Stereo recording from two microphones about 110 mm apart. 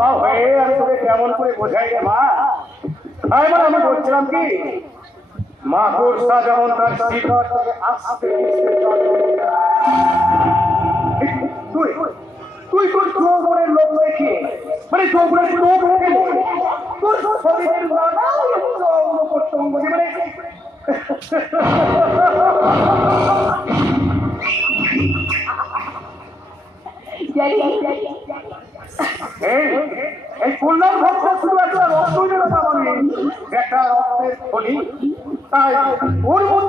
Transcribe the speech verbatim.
কেমন করে বোঝাই রে মা? মানে আমি বলছিলাম কি, মাকড়সা যেমন তার শিকড় থেকে আস্তে তুই তুই তোর যৌবনের লোক দেখে মানে যৌবনের লোক তোর শরীরের প্রত্যঙ্গ মানে এই কল্যাণ ভক্ত শুধু একটা রক্ত একটা রক্তের ফলি, তাই ওর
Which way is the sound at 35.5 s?
20° right (ahead or behind).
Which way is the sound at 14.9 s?
20° right (ahead or behind).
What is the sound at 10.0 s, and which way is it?
Music, 15° right (ahead or behind).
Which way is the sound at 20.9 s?
25° right (ahead or behind).